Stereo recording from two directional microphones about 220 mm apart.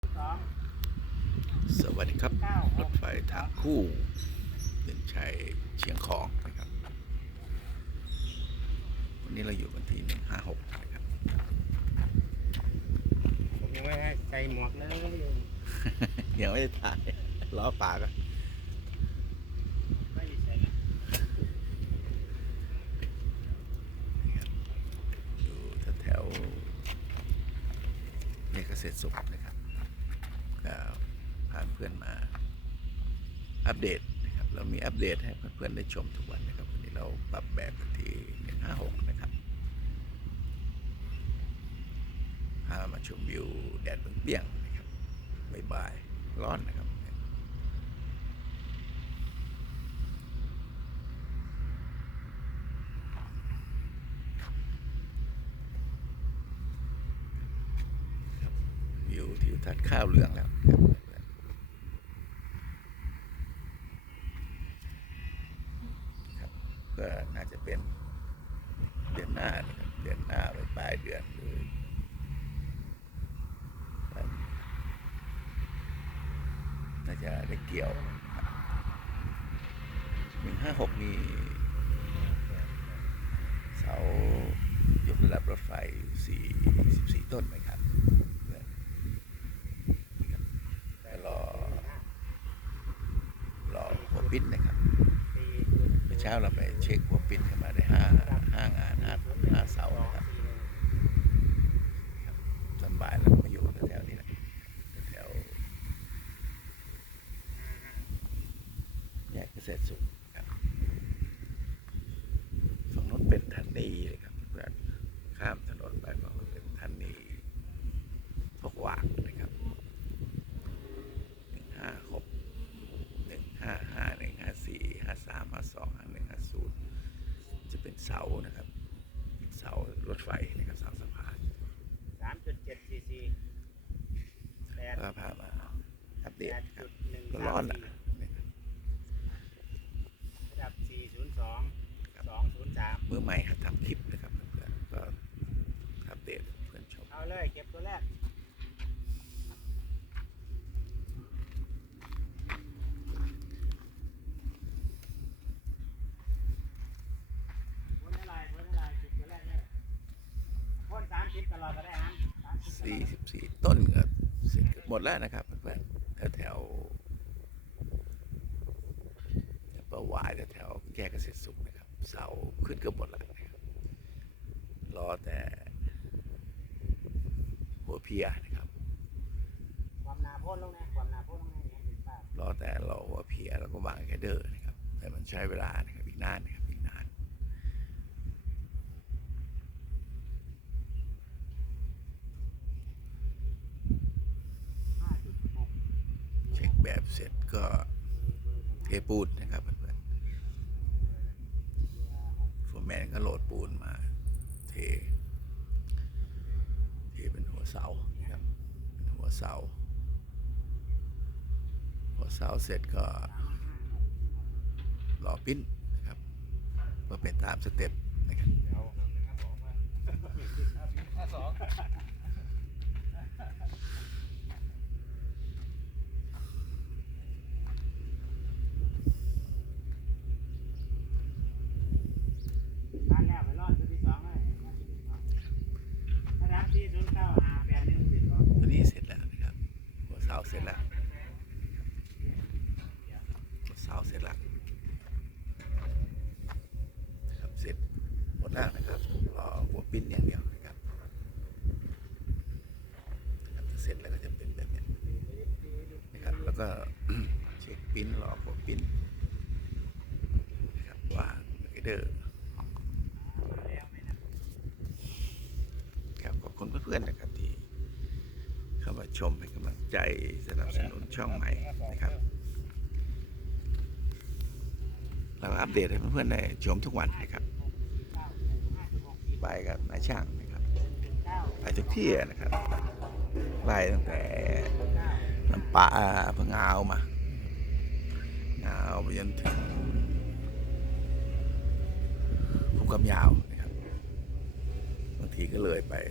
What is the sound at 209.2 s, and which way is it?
Speech, 15° right (ahead or behind).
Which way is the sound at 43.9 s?
10° right (ahead or behind).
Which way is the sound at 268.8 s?
10° right (ahead or behind).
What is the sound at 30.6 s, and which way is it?
Speech, 15° right (ahead or behind).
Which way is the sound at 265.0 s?
10° right (ahead or behind).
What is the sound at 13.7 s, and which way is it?
Speech, 30° right (ahead or behind).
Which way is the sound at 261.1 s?
35° right (ahead or behind).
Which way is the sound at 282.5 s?
5° left (ahead or behind).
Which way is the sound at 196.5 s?
15° right (ahead or behind).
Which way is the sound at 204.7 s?
15° right (ahead or behind).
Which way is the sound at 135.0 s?
15° right (ahead or behind).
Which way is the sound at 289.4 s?
40° right (ahead or behind).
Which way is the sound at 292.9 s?
20° right (ahead or behind).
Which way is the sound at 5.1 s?
10° right (ahead or behind).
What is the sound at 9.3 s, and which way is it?
Speech, 15° right (ahead or behind).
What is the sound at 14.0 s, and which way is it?
Speech, 55° right (ahead or behind).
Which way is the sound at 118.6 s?
10° right (ahead or behind).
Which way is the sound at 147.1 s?
15° left (ahead or behind).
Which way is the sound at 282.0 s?
10° right (ahead or behind).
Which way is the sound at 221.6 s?
20° left (ahead or behind).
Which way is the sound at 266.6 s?
5° right (ahead or behind).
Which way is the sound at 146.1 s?
10° right (ahead or behind).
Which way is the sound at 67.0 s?
10° right (ahead or behind).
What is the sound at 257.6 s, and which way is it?
Speech, 15° right (ahead or behind).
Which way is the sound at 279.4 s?
10° left (ahead or behind).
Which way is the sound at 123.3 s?
10° right (ahead or behind).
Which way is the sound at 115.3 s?
5° right (ahead or behind).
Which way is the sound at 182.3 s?
10° right (ahead or behind).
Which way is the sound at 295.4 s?
15° right (ahead or behind).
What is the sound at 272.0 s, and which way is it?
Speech, 15° right (ahead or behind).